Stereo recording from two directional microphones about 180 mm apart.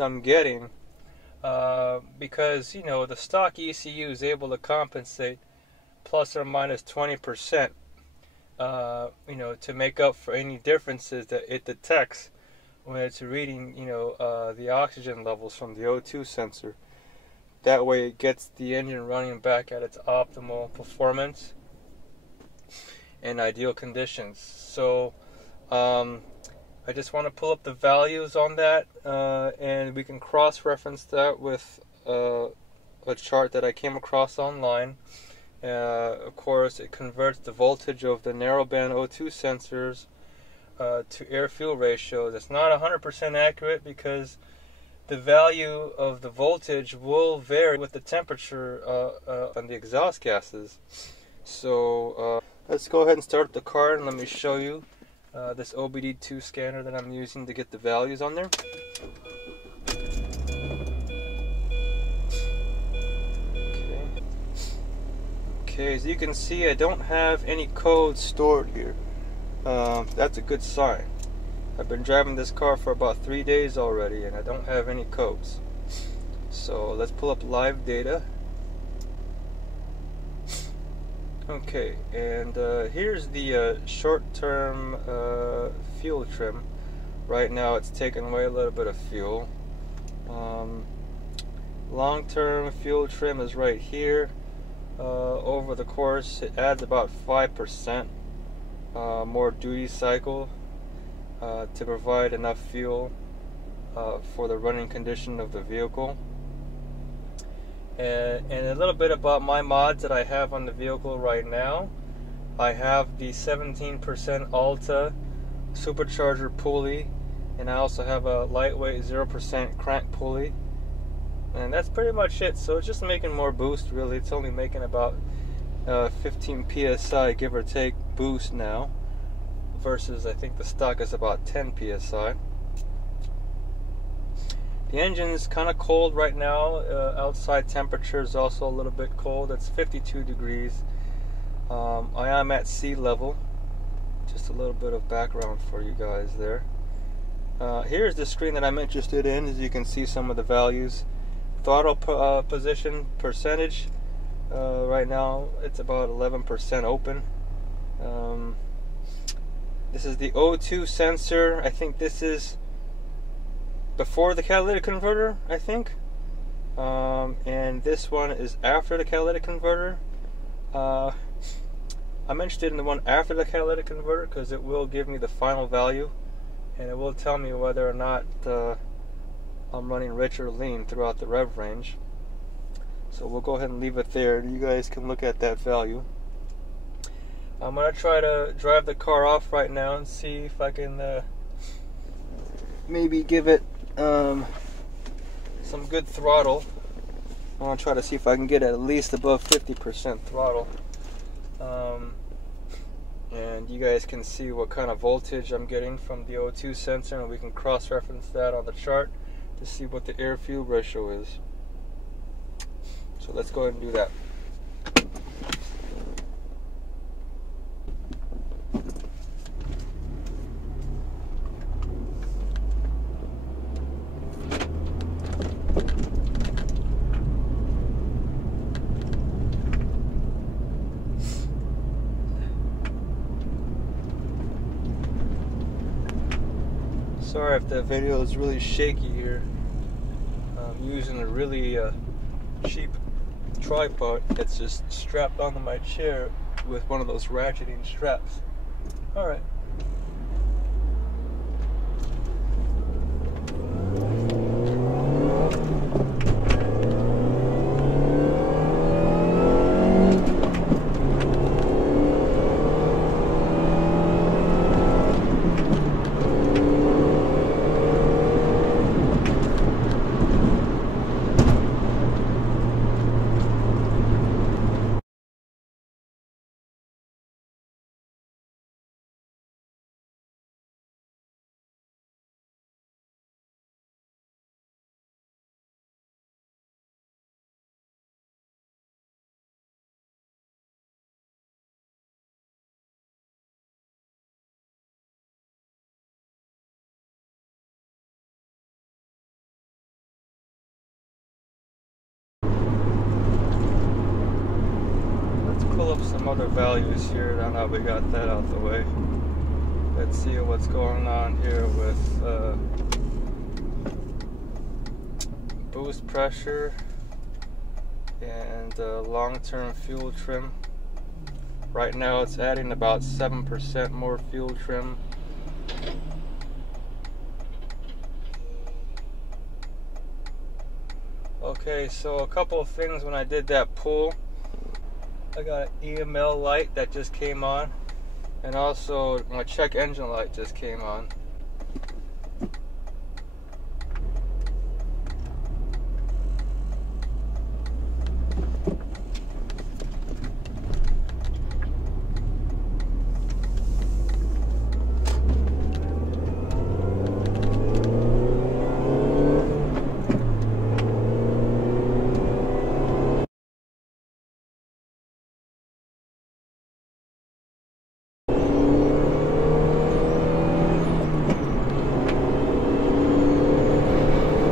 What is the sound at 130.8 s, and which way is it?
Speech, 30° left (ahead or behind).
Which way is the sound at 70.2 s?
25° left (ahead or behind).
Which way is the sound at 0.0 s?
30° left (ahead or behind).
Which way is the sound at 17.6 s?
25° left (ahead or behind).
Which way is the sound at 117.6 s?
25° left (ahead or behind).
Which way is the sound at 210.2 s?
35° left (ahead or behind).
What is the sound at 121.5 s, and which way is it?
Speech, 25° left (ahead or behind).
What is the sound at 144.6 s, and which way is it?
Speech, 25° left (ahead or behind).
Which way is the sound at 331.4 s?
30° left (ahead or behind).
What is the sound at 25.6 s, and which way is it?
Speech, 30° left (ahead or behind).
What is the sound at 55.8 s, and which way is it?
Speech, 25° left (ahead or behind).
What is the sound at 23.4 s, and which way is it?
Speech, 30° left (ahead or behind).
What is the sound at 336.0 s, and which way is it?
Speech, 25° left (ahead or behind).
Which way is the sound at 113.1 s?
30° left (ahead or behind).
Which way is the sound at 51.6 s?
30° left (ahead or behind).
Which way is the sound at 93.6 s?
30° left (ahead or behind).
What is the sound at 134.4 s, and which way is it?
Speech, 25° left (ahead or behind).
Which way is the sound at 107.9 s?
30° left (ahead or behind).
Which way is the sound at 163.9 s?
30° left (ahead or behind).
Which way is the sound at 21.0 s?
30° left (ahead or behind).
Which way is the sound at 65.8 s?
25° left (ahead or behind).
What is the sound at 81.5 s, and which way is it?
Speech, 25° left (ahead or behind).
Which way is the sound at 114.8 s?
25° left (ahead or behind).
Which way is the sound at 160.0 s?
30° left (ahead or behind).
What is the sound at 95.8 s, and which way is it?
Speech, 25° left (ahead or behind).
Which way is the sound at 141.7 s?
25° left (ahead or behind).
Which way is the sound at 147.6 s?
30° left (ahead or behind).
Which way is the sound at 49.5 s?
30° left (ahead or behind).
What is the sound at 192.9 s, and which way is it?
Speech, 25° left (ahead or behind).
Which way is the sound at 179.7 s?
25° left (ahead or behind).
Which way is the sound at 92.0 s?
25° left (ahead or behind).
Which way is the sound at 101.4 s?
25° left (ahead or behind).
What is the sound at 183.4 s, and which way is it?
Speech, 25° left (ahead or behind).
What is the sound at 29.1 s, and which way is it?
Speech, 35° left (ahead or behind).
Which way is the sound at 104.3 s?
30° left (ahead or behind).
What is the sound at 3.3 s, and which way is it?
Speech, 25° left (ahead or behind).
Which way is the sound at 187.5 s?
25° left (ahead or behind).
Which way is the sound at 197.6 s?
35° left (ahead or behind).